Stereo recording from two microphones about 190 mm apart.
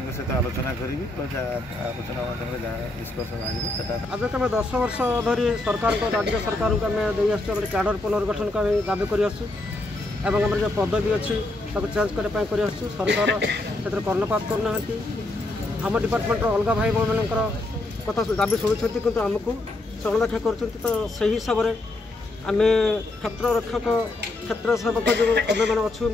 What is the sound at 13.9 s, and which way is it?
Speech, 10° right (ahead or behind).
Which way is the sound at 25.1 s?
65° right (ahead or behind).